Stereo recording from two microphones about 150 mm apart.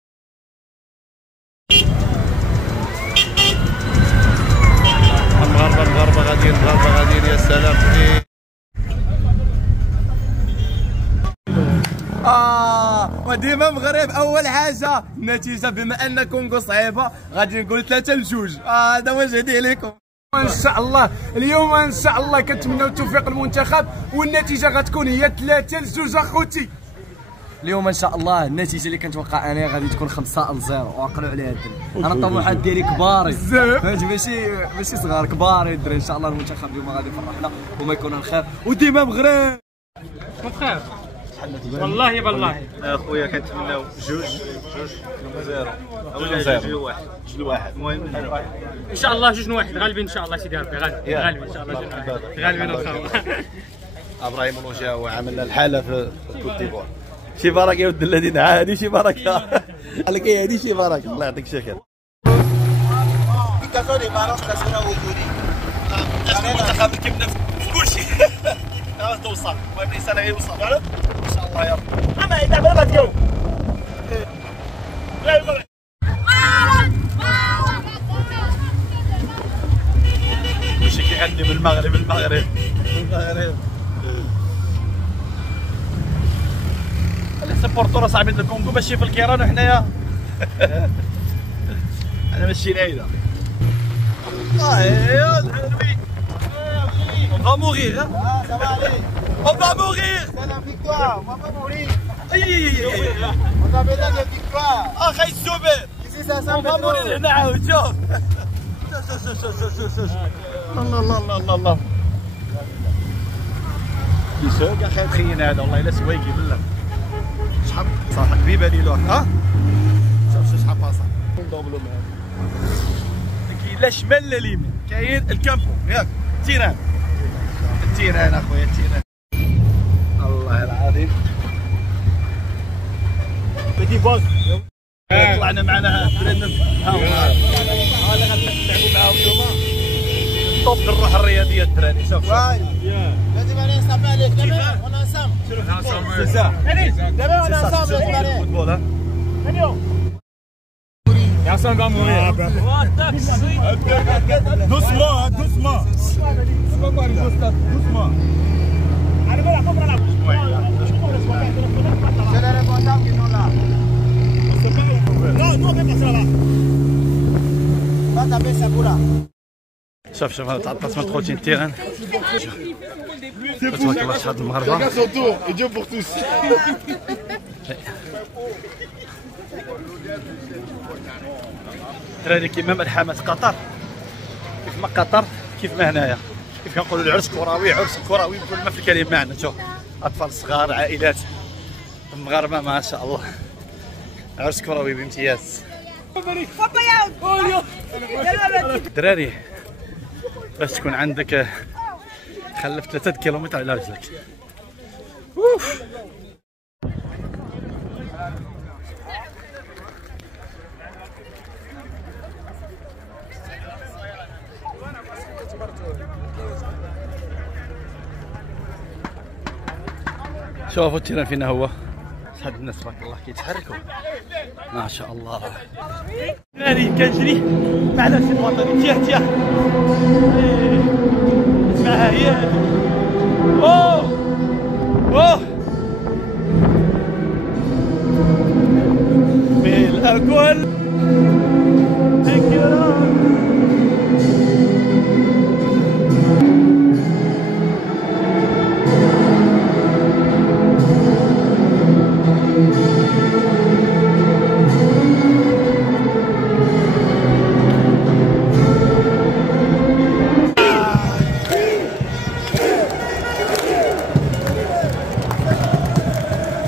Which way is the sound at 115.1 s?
10° left (ahead or behind).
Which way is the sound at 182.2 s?
Centre (ahead or behind).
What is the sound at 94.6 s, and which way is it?
Speech, 20° left (ahead or behind).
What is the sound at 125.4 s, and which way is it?
Speech, 5° left (ahead or behind).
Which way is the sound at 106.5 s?
15° left (ahead or behind).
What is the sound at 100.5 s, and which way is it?
Speech, 25° right (ahead or behind).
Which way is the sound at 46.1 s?
10° right (ahead or behind).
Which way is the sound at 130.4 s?
10° right (ahead or behind).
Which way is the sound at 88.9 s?
Centre (ahead or behind).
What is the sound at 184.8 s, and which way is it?
A man's voice, 5° left (ahead or behind).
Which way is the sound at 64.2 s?
Centre (ahead or behind).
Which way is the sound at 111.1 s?
10° left (ahead or behind).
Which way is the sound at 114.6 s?
35° left (ahead or behind).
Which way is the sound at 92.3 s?
Centre (ahead or behind).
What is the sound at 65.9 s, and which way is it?
Vehicle, centre (ahead or behind).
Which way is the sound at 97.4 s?
5° left (ahead or behind).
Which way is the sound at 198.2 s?
40° right (ahead or behind).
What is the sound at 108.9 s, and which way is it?
Speech, 25° left (ahead or behind).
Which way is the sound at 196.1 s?
90° right.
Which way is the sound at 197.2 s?
65° right (ahead or behind).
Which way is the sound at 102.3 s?
25° left (ahead or behind).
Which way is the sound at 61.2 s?
10° right (ahead or behind).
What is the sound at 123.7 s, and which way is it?
Speech, 15° left (ahead or behind).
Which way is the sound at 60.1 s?
50° right (ahead or behind).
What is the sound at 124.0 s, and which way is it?
Speech, centre (ahead or behind).